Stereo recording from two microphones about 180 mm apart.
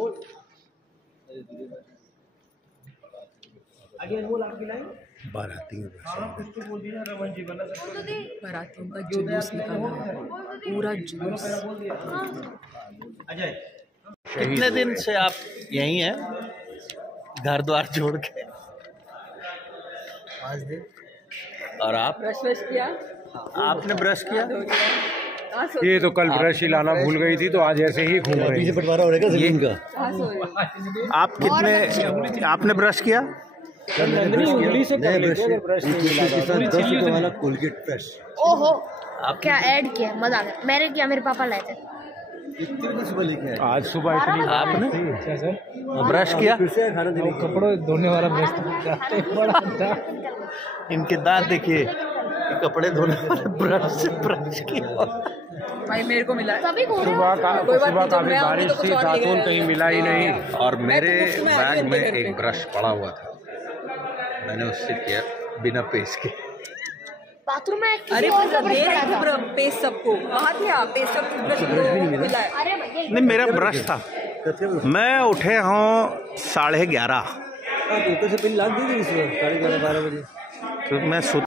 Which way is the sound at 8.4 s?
5° right (ahead or behind).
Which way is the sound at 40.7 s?
10° right (ahead or behind).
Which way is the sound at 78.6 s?
20° right (ahead or behind).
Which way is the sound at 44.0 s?
Centre (ahead or behind).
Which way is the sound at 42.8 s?
25° right (ahead or behind).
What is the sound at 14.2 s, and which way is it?
A man's voice, 10° right (ahead or behind).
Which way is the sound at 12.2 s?
25° right (ahead or behind).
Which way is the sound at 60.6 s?
25° right (ahead or behind).